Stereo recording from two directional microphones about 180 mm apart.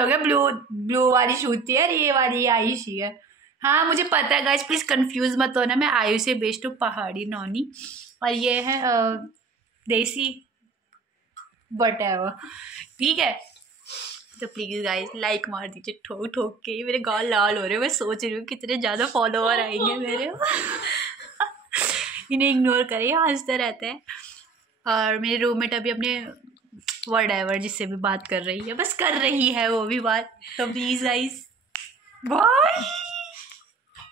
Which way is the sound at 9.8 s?
5° right (ahead or behind).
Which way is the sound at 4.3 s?
Centre (ahead or behind).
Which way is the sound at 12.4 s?
5° right (ahead or behind).